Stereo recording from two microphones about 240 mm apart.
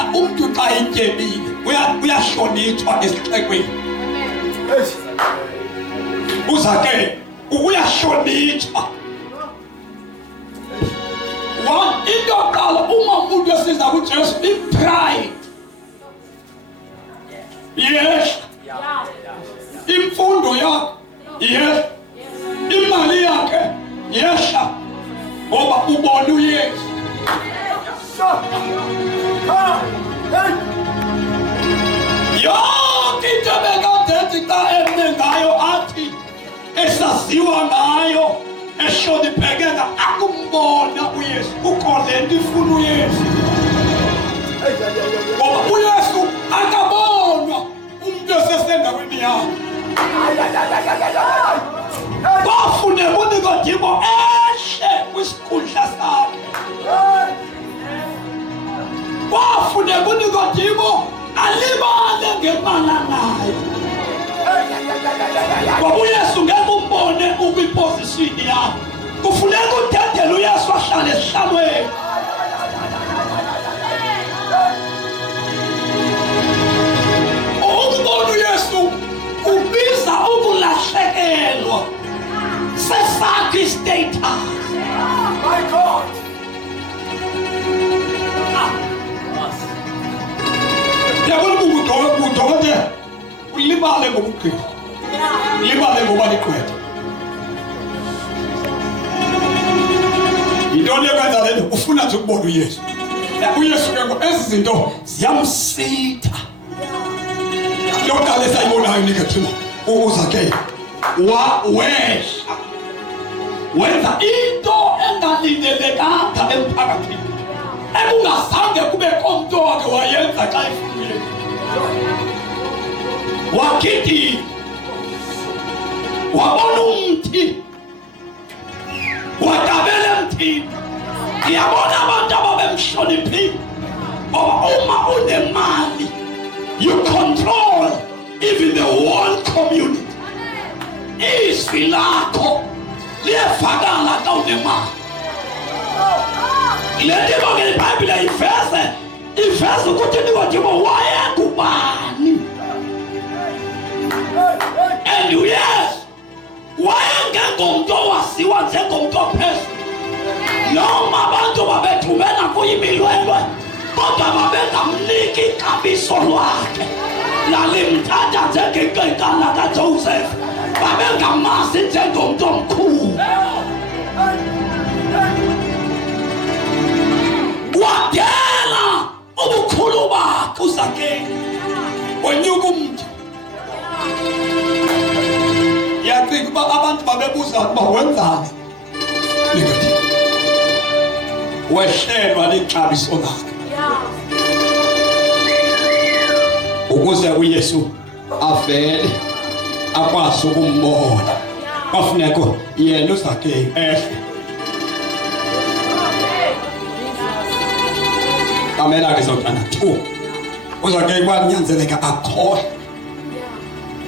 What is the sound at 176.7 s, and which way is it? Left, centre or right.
Music, centre.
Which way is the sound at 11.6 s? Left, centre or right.
Centre.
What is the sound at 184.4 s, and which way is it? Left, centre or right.
Music, centre.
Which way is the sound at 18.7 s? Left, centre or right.
Centre.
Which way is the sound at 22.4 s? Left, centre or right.
Centre.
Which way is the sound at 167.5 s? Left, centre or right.
Centre.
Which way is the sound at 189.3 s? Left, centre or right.
Centre.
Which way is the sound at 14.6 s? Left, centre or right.
Centre.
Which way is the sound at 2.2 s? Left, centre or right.
Centre.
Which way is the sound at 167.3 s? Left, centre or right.
Centre.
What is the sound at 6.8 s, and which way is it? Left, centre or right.
Music, centre.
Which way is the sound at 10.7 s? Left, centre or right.
Centre.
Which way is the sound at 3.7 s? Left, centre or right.
Centre.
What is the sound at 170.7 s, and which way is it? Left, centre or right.
Speech, centre.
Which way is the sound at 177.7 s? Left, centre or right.
Centre.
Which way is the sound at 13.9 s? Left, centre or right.
Left.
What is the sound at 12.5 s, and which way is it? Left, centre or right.
Music, centre.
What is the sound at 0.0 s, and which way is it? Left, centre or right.
Music, centre.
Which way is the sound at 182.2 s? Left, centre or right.
Centre.